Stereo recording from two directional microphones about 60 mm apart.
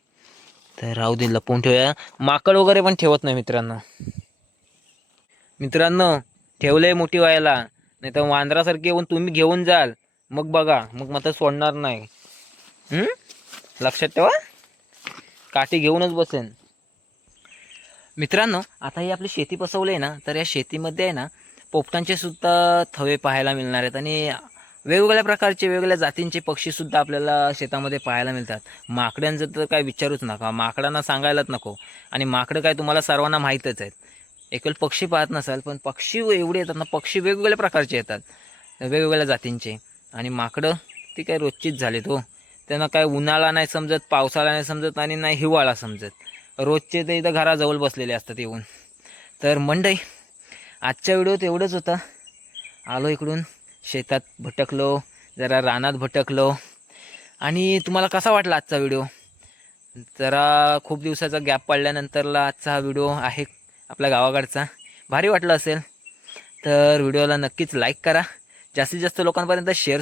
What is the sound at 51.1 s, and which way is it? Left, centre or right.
Speech, right.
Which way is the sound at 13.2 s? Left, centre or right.
Centre.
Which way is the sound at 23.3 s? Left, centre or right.
Right.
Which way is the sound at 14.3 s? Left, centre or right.
Right.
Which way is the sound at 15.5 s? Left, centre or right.
Right.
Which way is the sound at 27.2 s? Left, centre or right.
Right.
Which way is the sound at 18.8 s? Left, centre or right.
Right.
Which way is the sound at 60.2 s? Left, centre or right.
Right.